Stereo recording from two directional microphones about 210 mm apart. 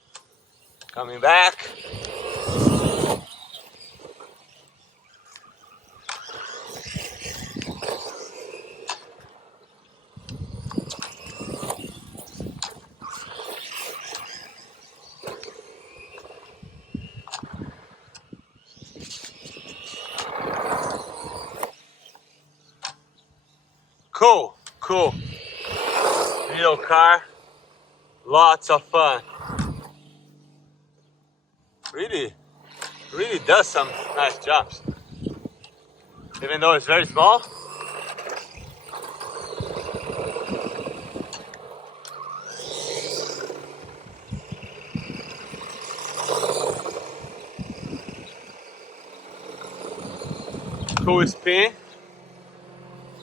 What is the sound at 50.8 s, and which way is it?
Speech, 5° right (ahead or behind).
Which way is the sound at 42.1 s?
30° right (ahead or behind).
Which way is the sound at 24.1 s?
Centre (ahead or behind).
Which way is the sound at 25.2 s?
30° right (ahead or behind).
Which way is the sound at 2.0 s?
25° right (ahead or behind).